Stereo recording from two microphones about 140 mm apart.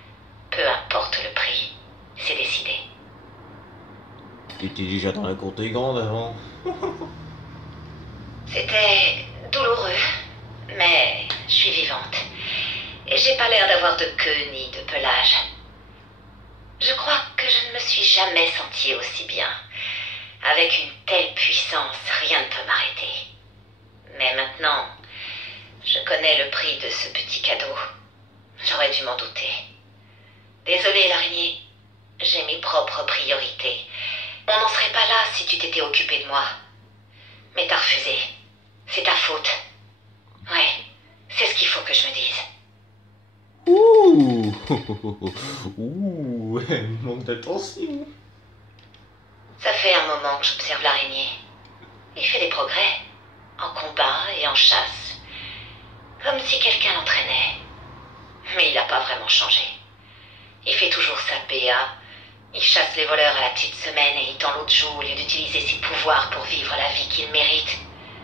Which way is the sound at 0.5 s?
5° left (ahead or behind).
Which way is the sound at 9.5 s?
5° left (ahead or behind).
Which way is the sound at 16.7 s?
5° left (ahead or behind).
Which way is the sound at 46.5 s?
35° left (ahead or behind).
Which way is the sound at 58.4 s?
5° left (ahead or behind).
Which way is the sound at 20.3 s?
5° left (ahead or behind).